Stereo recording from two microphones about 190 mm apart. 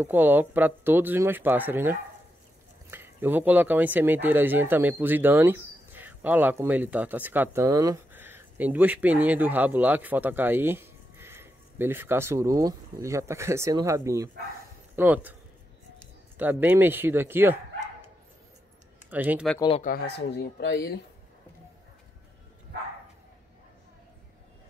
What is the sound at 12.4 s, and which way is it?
Speech, 15° right (ahead or behind).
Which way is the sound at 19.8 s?
50° left (ahead or behind).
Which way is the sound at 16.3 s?
10° right (ahead or behind).